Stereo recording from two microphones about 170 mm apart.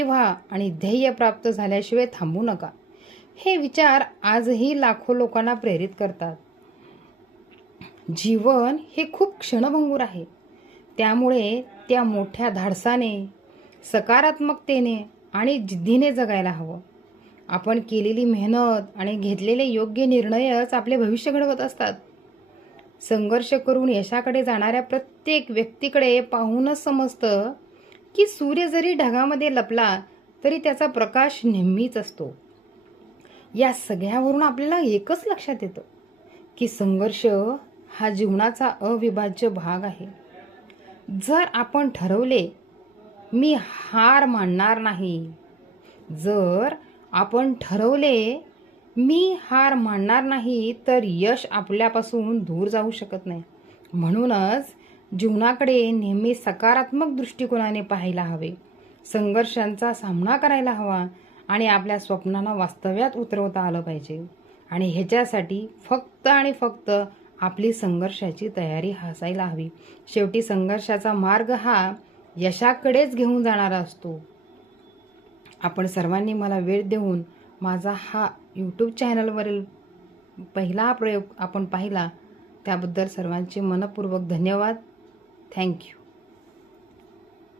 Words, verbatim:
व्हा आणि ध्येय प्राप्त झाल्याशिवाय थांबू नका. हे विचार आजही लाखो लोकांना प्रेरित करतात. जीवन हे खूप क्षणभंगूर आहे. त्यामुळे त्या मोठ्या धाडसाने, सकारात्मकतेने आणि जिद्दीने जगायला हवं. आपण केलेली मेहनत आणि घेतलेले योग्य निर्णयच आपले भविष्य घडवत असतात. संघर्ष करून यशाकडे जाणाऱ्या प्रत्येक व्यक्तीकडे पाहूनच समजतं की सूर्य जरी ढगामध्ये लपला तरी त्याचा प्रकाश नेहमीच असतो. या सगळ्यावरून आपल्याला एकच लक्षात येतं की संघर्ष हा जीवनाचा अविभाज्य भाग आहे. जर आपण ठरवले मी हार मानणार नाही, जर आपण ठरवले मी हार मानणार नाही तर यश आपल्यापासून दूर जाऊ शकत नाही. म्हणूनच जीवनाकडे नेहमी सकारात्मक दृष्टिकोनाने पाहायला हवे, संघर्षांचा सामना करायला हवा आणि आपल्या स्वप्नांना वास्तव्यात उतरवता आलं पाहिजे. आणि ह्याच्यासाठी फक्त आणि फक्त आपली संघर्षाची तयारी असायला हवी. शेवटी संघर्षाचा मार्ग हा यशाकडेच घेऊन जाणारा असतो. आपण सर्वांनी मला वेळ देऊन माझा हा यूट्यूब चॅनलवरील पहिला प्रयोग आपण पाहिला त्याबद्दल सर्वांचे मनपूर्वक धन्यवाद. थँक्यू.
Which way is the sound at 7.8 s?
35° left (ahead or behind).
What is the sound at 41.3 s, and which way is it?
Speech, 35° left (ahead or behind).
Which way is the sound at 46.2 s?
35° left (ahead or behind).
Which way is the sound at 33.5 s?
30° left (ahead or behind).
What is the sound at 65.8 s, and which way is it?
Speech, 35° left (ahead or behind).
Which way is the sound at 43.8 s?
35° left (ahead or behind).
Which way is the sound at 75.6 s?
35° left (ahead or behind).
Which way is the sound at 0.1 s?
30° left (ahead or behind).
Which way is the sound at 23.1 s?
30° left (ahead or behind).